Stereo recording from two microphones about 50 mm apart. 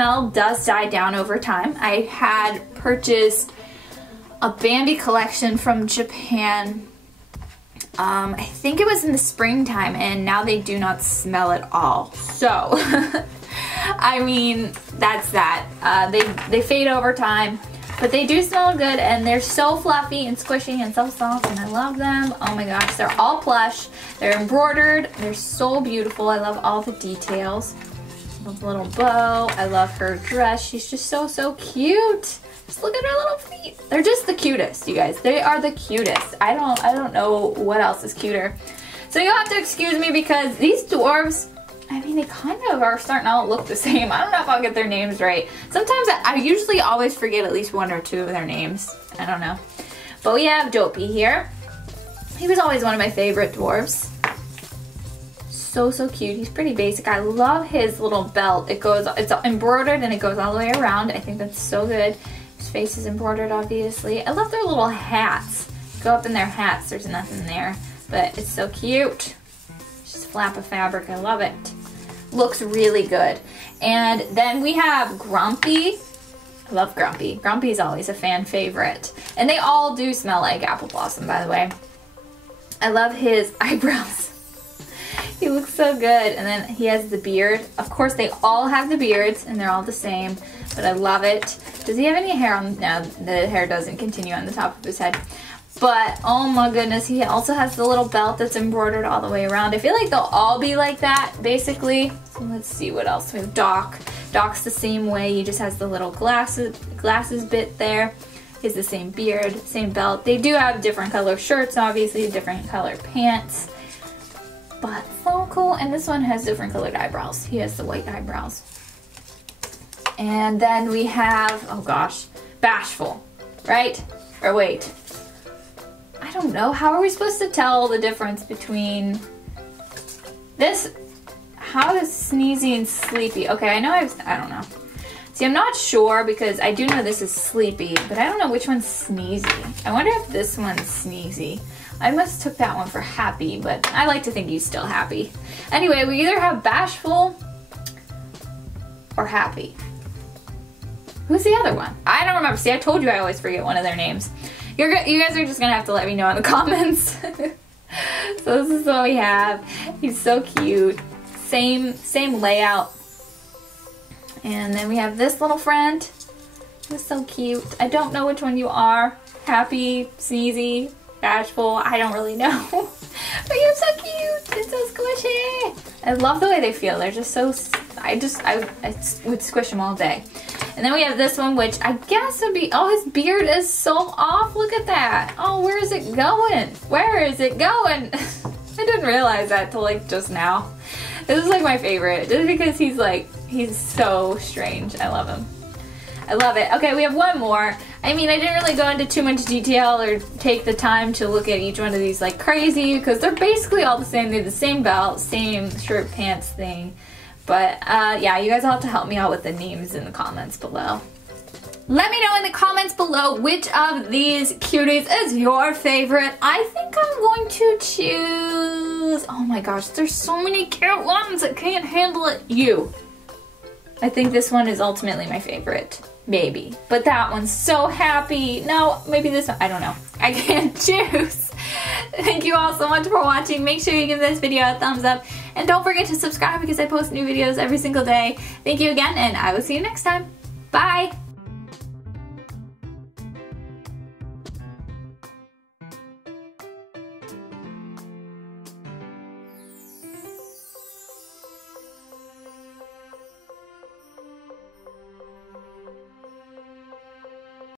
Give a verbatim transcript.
smell does die down over time. I had purchased a Bambi collection from Japan. Um, I think it was in the springtime, and now they do not smell at all. So, I mean, that's that. Uh, they, they fade over time, but they do smell good, and they're so fluffy and squishy and so soft, and I love them. Oh my gosh, they're all plush. They're embroidered. They're so beautiful. I love all the details. I love the little bow. I love her dress. She's just so, so cute. Just look at her little feet. They're just the cutest, you guys. They are the cutest. I don't I don't know what else is cuter. So you'll have to excuse me because these dwarves, I mean, they kind of are starting to all look the same. I don't know if I'll get their names right. Sometimes I, I usually always forget at least one or two of their names. I don't know. But we have Dopey here. He was always one of my favorite dwarves. So, so cute. He's pretty basic. I love his little belt. It goes, it's embroidered and it goes all the way around. I think that's so good. His face is embroidered, obviously. I love their little hats. Go up in their hats. There's nothing there, but it's so cute. Just a flap of fabric. I love it. Looks really good. And then we have Grumpy. I love Grumpy. Grumpy is always a fan favorite. And they all do smell like apple blossom, by the way. I love his eyebrows. He looks so good. And then he has the beard. Of course, they all have the beards, and they're all the same, but I love it. Does he have any hair on? No, the hair doesn't continue on the top of his head. But, oh my goodness, he also has the little belt that's embroidered all the way around. I feel like they'll all be like that, basically. So let's see what else. We have Doc. Doc's the same way. He just has the little glasses, glasses bit there. He has the same beard, same belt. They do have different color shirts, obviously, different color pants. But so cool. And this one has different colored eyebrows. He has the white eyebrows. And then we have, oh gosh, Bashful, right? Or wait. I don't know. How are we supposed to tell the difference between this? How is Sneezy and Sleepy? Okay, I know I've, I don't know. See, I'm not sure because I do know this is Sleepy, but I don't know which one's Sneezy. I wonder if this one's Sneezy. I must took that one for Happy, but I like to think he's still Happy. Anyway, we either have Bashful or Happy. Who's the other one? I don't remember. See, I told you I always forget one of their names. You're, you guys are just gonna have to let me know in the comments. So this is what we have. He's so cute. Same, same layout. And then we have this little friend. He's so cute. I don't know which one you are. Happy, Sneezy, Bashful. I don't really know. But you're so cute. It's so squishy. I love the way they feel. They're just so, I just, I, I would squish them all day. And then we have this one, which I guess would be, oh, his beard is so off. Look at that. Oh, where is it going? Where is it going? I didn't realize that till like just now. This is like my favorite, just because he's like, he's so strange. I love him. I love it. Okay, we have one more. I mean, I didn't really go into too much detail or take the time to look at each one of these like crazy because they're basically all the same. They have the same belt, same shirt, pants thing. But uh, yeah, you guys will have to help me out with the names in the comments below. Let me know in the comments below which of these cuties is your favorite. I think I'm going to choose... Oh my gosh, there's so many cute ones. I can't handle it. You. I think this one is ultimately my favorite. Maybe. But that one's so happy. No, maybe this one. I don't know. I can't choose. Thank you all so much for watching. Make sure you give this video a thumbs up. And don't forget to subscribe because I post new videos every single day. Thank you again, and I will see you next time. Bye!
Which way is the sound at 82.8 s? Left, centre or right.
Centre.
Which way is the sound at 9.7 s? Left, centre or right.
Centre.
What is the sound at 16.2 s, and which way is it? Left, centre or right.
A woman's voice, centre.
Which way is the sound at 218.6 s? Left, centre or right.
Centre.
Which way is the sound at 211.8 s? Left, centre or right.
Centre.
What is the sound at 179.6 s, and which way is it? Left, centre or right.
A woman's voice, centre.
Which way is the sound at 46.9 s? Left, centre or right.
Right.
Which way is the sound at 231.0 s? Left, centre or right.
Centre.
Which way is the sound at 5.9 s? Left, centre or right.
Centre.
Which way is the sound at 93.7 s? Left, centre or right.
Centre.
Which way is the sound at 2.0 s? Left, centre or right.
Centre.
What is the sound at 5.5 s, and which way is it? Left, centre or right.
A woman's voice, centre.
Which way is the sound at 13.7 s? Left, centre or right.
Centre.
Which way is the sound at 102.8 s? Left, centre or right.
Centre.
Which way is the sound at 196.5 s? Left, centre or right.
Centre.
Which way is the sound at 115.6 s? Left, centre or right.
Centre.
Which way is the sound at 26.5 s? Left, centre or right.
Centre.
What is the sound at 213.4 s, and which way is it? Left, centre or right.
Speech, right.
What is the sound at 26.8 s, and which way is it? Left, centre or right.
Speech, centre.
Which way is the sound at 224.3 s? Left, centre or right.
Centre.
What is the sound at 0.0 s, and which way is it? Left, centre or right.
A woman's voice, centre.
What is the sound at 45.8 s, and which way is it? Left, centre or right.
A woman's voice, right.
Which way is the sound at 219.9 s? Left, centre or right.
Right.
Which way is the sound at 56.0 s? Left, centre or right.
Centre.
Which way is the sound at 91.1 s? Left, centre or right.
Centre.